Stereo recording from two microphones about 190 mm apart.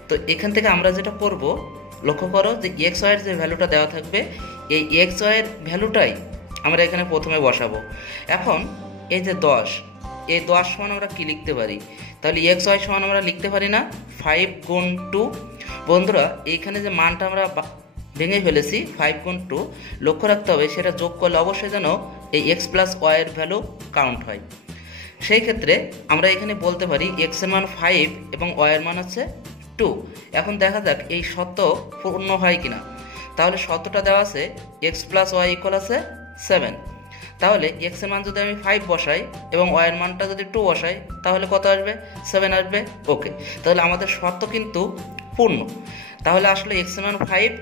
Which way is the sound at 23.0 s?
60° left (ahead or behind).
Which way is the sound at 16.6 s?
55° left (ahead or behind).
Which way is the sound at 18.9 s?
65° left (ahead or behind).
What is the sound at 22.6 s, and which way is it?
Speech, 75° left (ahead or behind).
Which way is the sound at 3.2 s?
65° left (ahead or behind).